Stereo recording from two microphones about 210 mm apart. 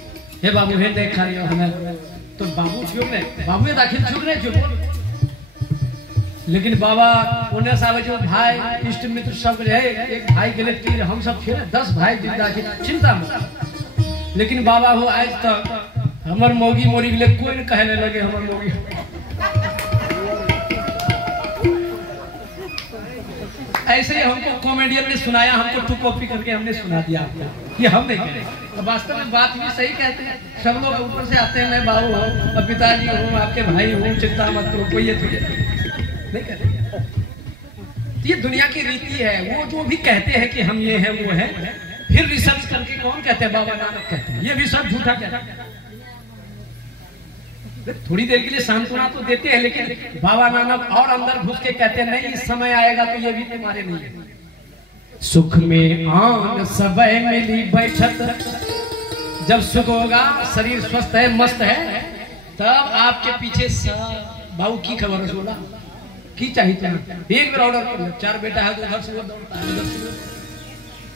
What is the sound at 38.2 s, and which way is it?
A woman's voice, 45° right (ahead or behind).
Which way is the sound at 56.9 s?
45° right (ahead or behind).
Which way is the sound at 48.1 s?
45° right (ahead or behind).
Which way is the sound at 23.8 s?
45° right (ahead or behind).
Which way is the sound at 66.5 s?
45° right (ahead or behind).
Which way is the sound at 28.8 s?
45° right (ahead or behind).